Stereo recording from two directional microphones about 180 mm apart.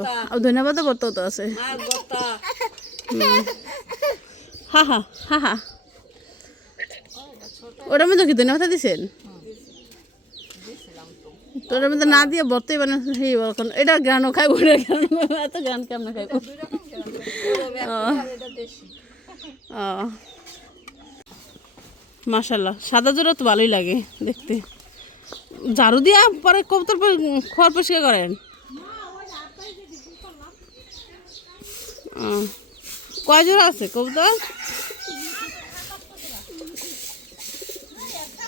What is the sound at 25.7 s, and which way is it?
Speech, 55° left (ahead or behind).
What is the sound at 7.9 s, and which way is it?
Speech, 20° left (ahead or behind).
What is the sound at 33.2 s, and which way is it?
Speech, 55° left (ahead or behind).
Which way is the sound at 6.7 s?
90° left.